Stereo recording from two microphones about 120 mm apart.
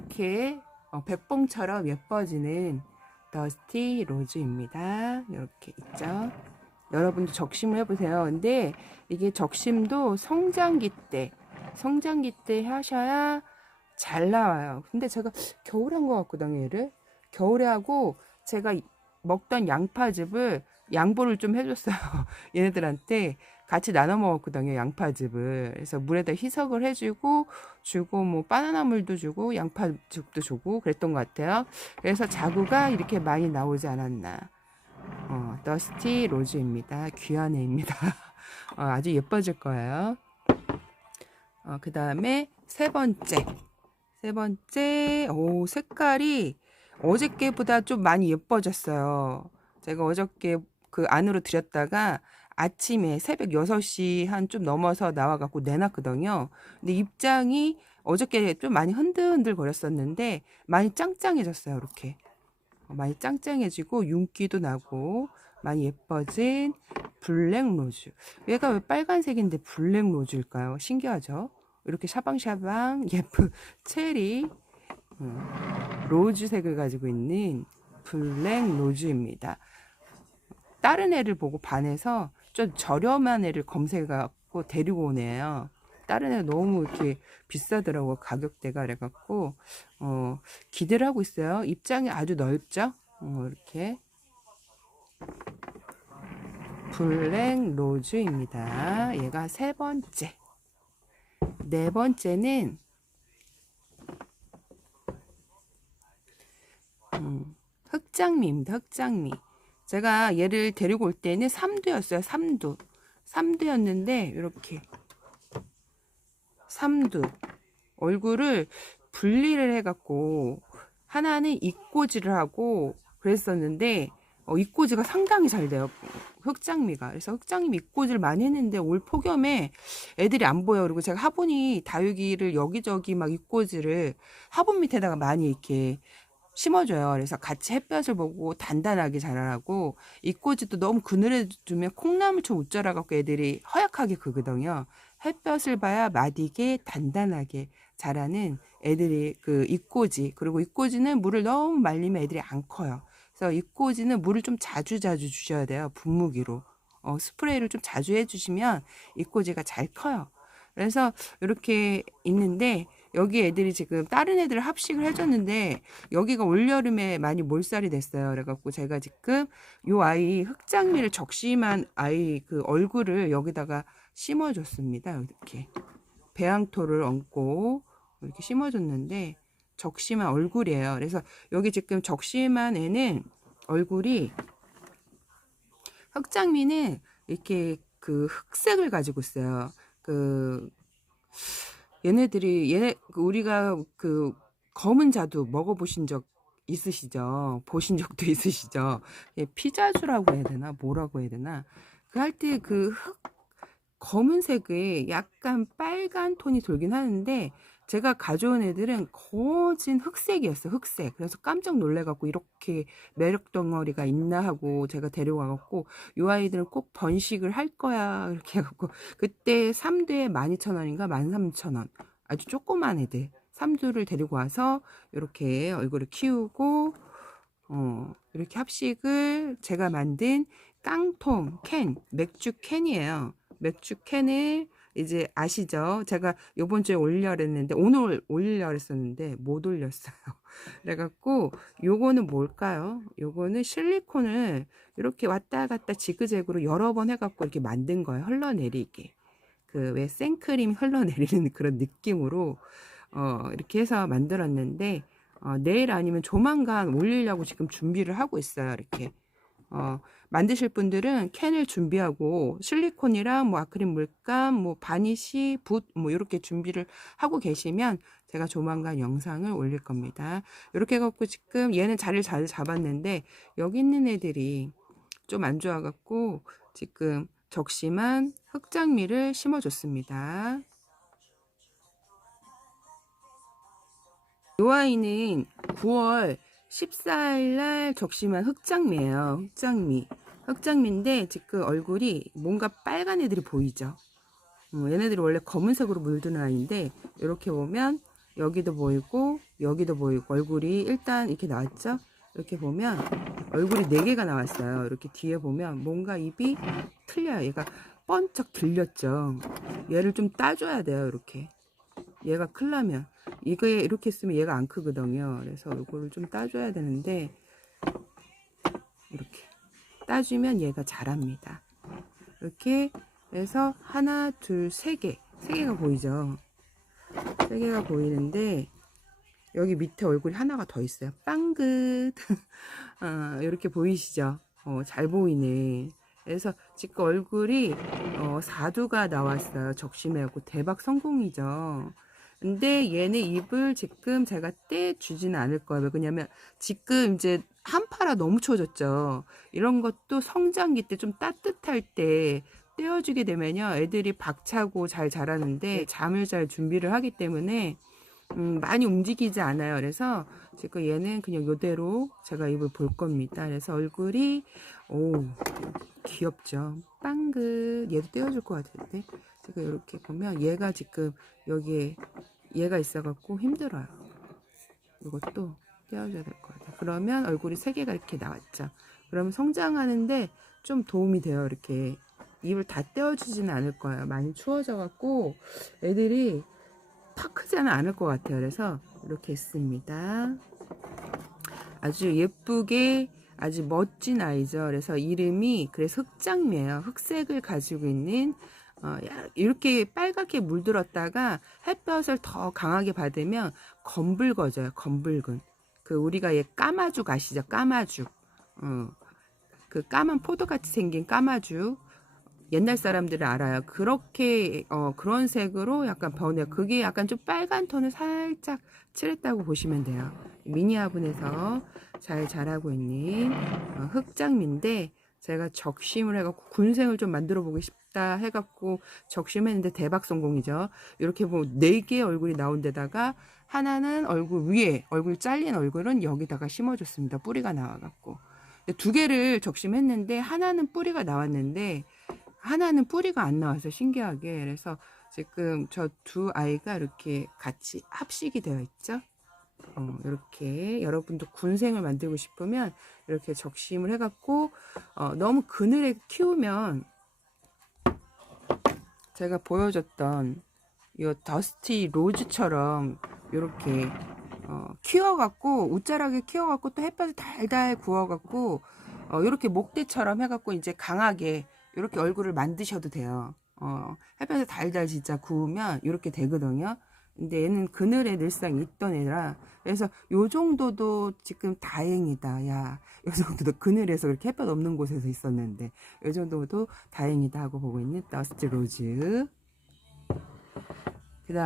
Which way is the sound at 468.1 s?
25° right (ahead or behind).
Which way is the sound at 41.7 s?
5° left (ahead or behind).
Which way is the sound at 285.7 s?
20° right (ahead or behind).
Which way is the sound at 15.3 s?
35° right (ahead or behind).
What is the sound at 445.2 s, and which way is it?
Speech, 5° left (ahead or behind).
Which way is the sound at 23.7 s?
5° right (ahead or behind).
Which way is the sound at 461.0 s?
Centre (ahead or behind).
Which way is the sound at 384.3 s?
40° right (ahead or behind).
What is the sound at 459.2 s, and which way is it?
Speech, centre (ahead or behind).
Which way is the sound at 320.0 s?
10° right (ahead or behind).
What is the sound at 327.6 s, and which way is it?
Speech, 20° right (ahead or behind).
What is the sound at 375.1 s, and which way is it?
Speech, 20° right (ahead or behind).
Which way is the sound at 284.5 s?
Centre (ahead or behind).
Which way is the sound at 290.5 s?
15° right (ahead or behind).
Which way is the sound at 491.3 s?
5° right (ahead or behind).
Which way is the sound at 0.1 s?
10° right (ahead or behind).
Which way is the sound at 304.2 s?
20° right (ahead or behind).